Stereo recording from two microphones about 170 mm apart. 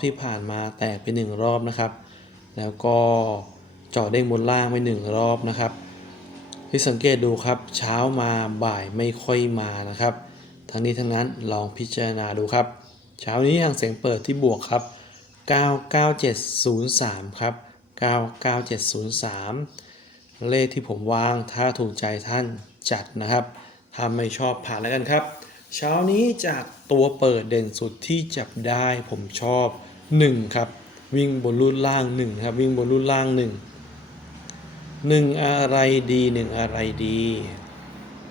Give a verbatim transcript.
ที่ผ่านมาแตกไปหนึ่งรอบนะครับแล้วก็เจาะเด้งบนล่างไปหนึ่งรอบนะครับที่สังเกตดูครับเช้ามาบ่ายไม่ค่อยมานะครับทั้งนี้ทั้งนั้นลองพิจารณาดูครับเช้านี้หางเสียงเปิดที่บวกครับเก้าเก้าเจ็ดศูนย์สามครับเก้าเก้าเจ็ดศูนย์สามเลขที่ผมวางถ้าถูกใจท่านจัดนะครับถ้าไม่ชอบผ่านแล้วกันครับเช้านี้จากตัวเปิดเด่นสุดที่จับได้ผมชอบหนึ่งครับวิ่งบนรุ่นล่างหนึ่งครับวิ่งบนรุ่นล่างหนึ่ง หนึ่งอะไรดีหนึ่งอะไรดี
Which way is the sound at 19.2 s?
35° left (ahead or behind).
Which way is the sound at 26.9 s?
35° left (ahead or behind).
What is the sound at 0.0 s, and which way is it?
Speech, 35° left (ahead or behind).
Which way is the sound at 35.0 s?
35° left (ahead or behind).